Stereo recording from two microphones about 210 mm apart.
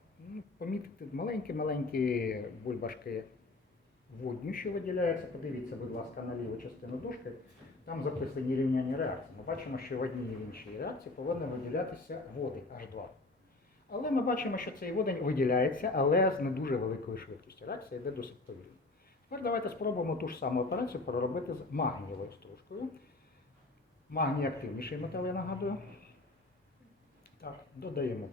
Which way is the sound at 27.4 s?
45° left (ahead or behind).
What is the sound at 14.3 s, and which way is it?
Speech, 40° left (ahead or behind).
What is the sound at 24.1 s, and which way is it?
Speech, 45° left (ahead or behind).